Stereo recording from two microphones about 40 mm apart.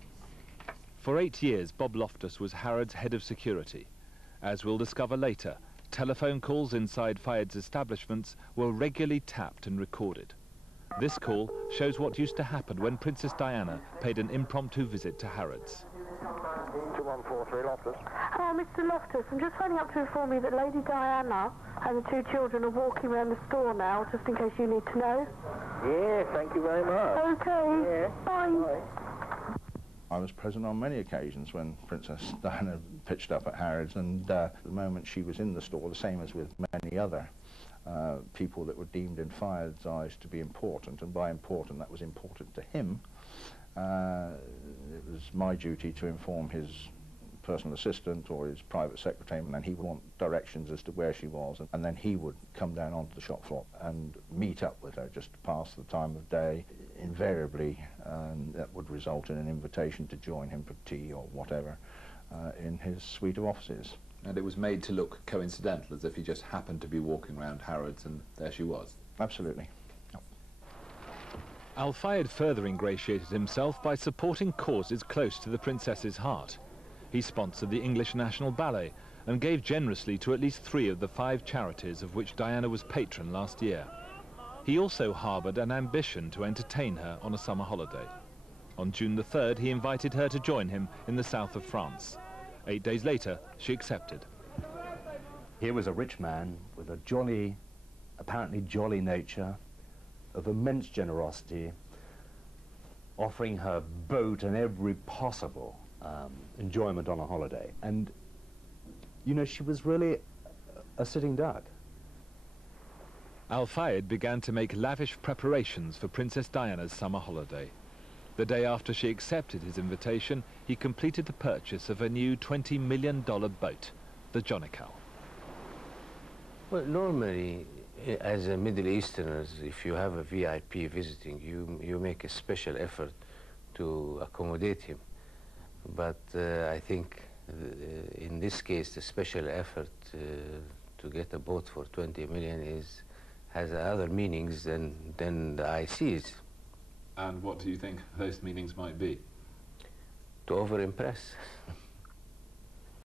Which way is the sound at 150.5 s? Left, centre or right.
Centre.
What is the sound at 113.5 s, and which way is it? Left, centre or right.
Speech, centre.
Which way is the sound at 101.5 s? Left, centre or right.
Centre.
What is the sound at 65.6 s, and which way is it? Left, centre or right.
Speech, centre.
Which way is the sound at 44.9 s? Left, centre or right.
Centre.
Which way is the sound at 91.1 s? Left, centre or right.
Centre.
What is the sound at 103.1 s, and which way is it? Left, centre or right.
Speech, centre.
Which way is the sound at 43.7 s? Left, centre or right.
Centre.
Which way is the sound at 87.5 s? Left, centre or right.
Centre.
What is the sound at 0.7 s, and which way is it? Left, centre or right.
Speech, centre.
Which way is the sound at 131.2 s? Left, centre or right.
Centre.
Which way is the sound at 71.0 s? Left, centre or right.
Centre.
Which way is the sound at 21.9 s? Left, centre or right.
Centre.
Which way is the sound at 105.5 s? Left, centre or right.
Centre.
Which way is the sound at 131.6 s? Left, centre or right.
Centre.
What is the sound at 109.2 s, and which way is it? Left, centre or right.
Speech, centre.